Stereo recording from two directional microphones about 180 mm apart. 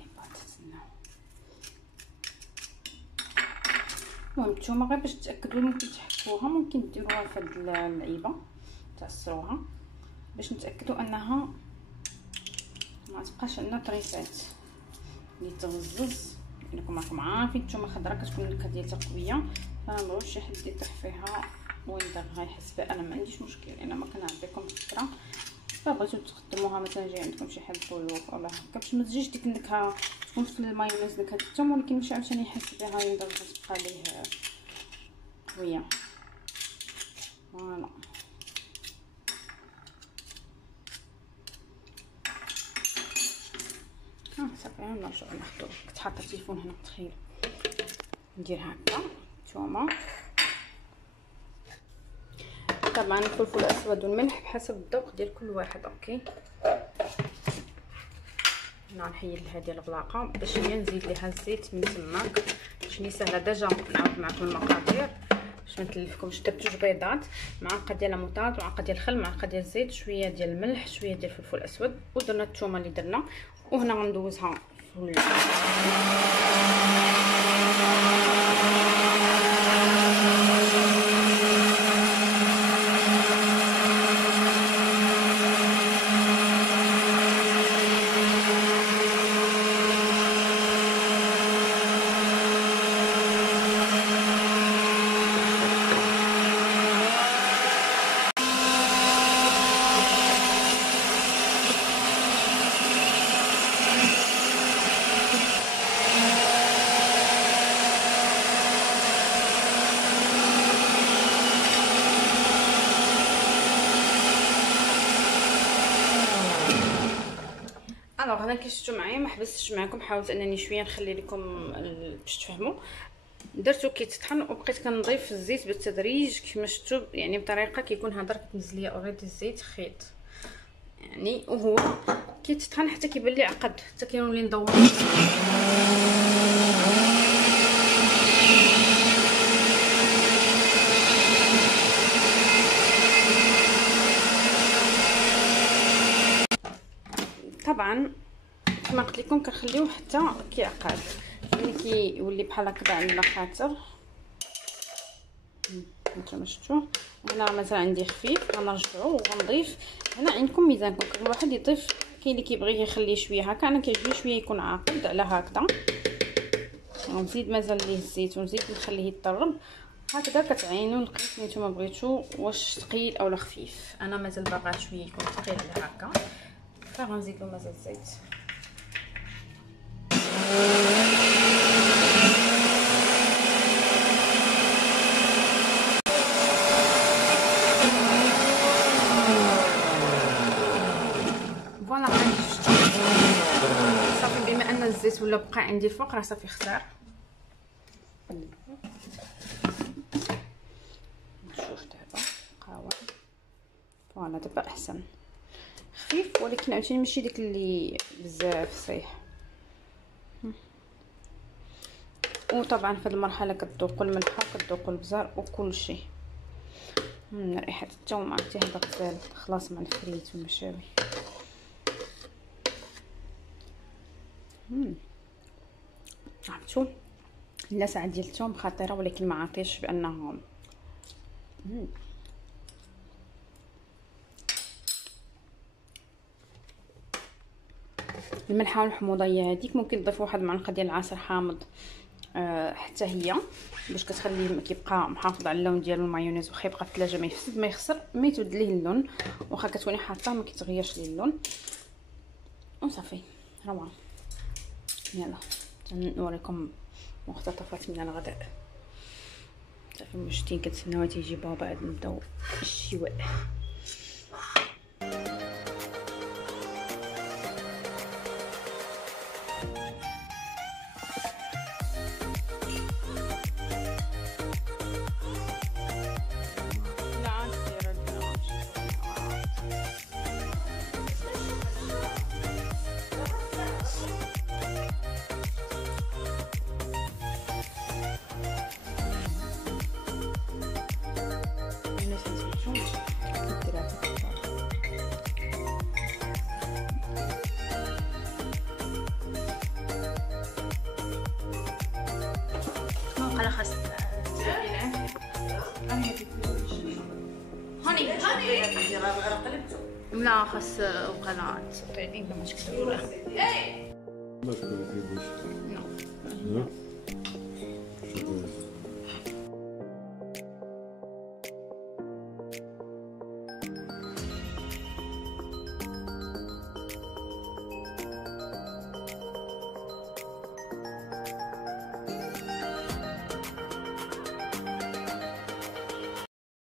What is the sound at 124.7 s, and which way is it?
A woman's voice, 20° right (ahead or behind).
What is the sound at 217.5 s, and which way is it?
Speech, 10° right (ahead or behind).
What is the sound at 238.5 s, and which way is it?
A woman's voice, 20° right (ahead or behind).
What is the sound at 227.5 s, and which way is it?
A woman's voice, 15° right (ahead or behind).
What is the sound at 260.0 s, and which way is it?
Speech, centre (ahead or behind).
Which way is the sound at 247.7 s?
20° right (ahead or behind).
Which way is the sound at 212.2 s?
35° right (ahead or behind).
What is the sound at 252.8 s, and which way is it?
Speech, 30° right (ahead or behind).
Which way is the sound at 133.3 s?
5° left (ahead or behind).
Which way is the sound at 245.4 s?
Centre (ahead or behind).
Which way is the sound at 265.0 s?
Centre (ahead or behind).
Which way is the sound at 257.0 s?
20° right (ahead or behind).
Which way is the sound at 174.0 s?
5° right (ahead or behind).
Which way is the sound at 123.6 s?
5° right (ahead or behind).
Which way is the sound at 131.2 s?
15° right (ahead or behind).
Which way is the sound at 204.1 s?
10° right (ahead or behind).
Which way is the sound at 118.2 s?
10° right (ahead or behind).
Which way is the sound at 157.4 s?
25° right (ahead or behind).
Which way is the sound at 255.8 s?
10° right (ahead or behind).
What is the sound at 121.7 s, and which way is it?
Speech, 30° right (ahead or behind).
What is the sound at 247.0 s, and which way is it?
Speech, 5° right (ahead or behind).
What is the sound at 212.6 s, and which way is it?
Speech, 20° right (ahead or behind).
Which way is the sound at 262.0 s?
10° right (ahead or behind).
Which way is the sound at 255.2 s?
25° right (ahead or behind).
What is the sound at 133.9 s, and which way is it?
A woman's voice, 10° right (ahead or behind).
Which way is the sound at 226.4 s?
10° right (ahead or behind).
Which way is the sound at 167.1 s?
25° right (ahead or behind).